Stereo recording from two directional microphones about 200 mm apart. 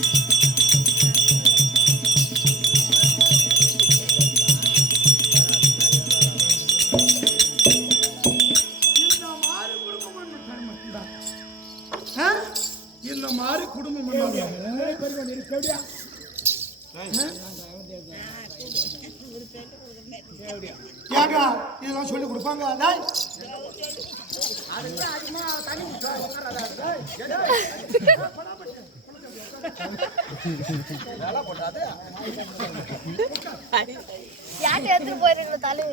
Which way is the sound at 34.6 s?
35° right (ahead or behind).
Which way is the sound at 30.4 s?
40° left (ahead or behind).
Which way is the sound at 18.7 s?
5° right (ahead or behind).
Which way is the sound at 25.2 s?
50° left (ahead or behind).